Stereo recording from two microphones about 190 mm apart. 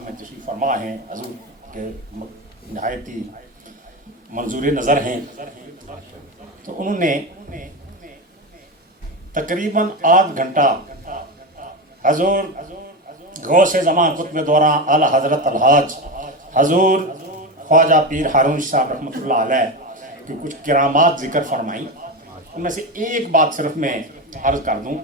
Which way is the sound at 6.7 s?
45° right (ahead or behind).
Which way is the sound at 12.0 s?
45° right (ahead or behind).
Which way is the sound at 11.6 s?
50° right (ahead or behind).